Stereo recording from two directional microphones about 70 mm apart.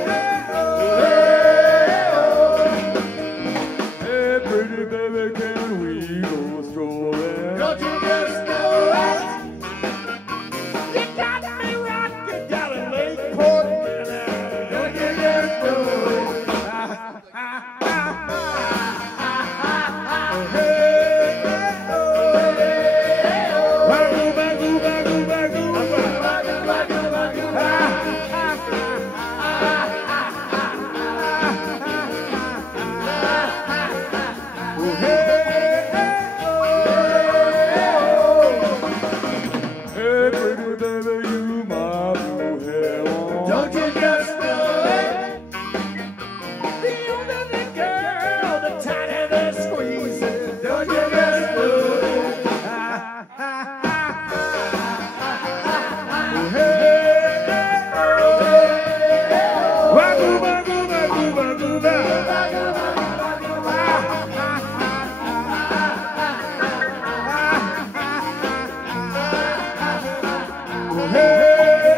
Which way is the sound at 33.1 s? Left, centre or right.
Left.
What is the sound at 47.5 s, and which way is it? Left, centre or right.
Music, left.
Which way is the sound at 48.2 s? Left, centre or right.
Left.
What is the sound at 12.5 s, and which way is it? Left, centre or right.
Music, left.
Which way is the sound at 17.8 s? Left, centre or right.
Left.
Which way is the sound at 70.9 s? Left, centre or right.
Left.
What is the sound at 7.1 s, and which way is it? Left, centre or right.
Music, left.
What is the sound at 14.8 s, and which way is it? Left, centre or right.
Music, left.